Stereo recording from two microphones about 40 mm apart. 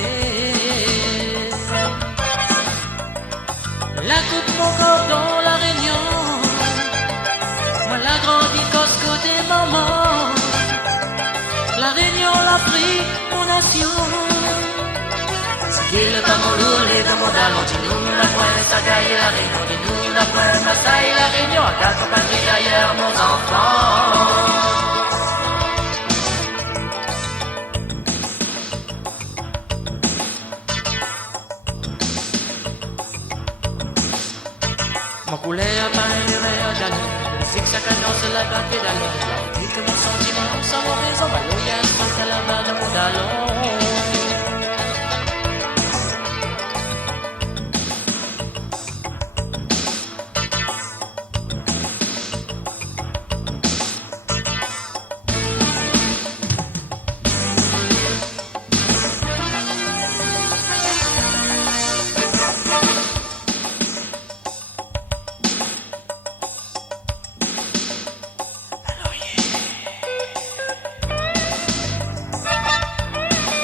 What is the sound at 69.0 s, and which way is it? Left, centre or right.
Music, left.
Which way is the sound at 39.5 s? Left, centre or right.
Left.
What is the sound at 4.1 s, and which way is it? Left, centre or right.
Music, left.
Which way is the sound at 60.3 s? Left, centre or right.
Left.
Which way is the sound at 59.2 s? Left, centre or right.
Left.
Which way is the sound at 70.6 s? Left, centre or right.
Left.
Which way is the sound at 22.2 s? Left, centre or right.
Left.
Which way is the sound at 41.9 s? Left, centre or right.
Left.